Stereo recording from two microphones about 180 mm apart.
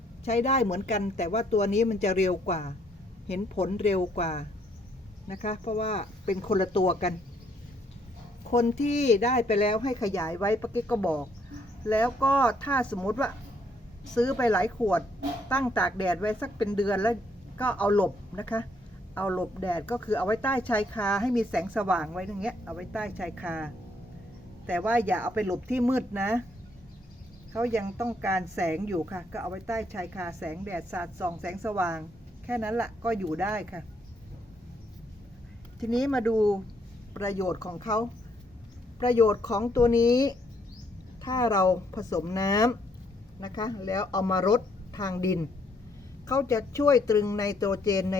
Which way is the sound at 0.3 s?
35° left (ahead or behind).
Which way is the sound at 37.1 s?
15° left (ahead or behind).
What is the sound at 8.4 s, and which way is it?
Speech, 40° left (ahead or behind).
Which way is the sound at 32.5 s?
10° right (ahead or behind).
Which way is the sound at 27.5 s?
15° right (ahead or behind).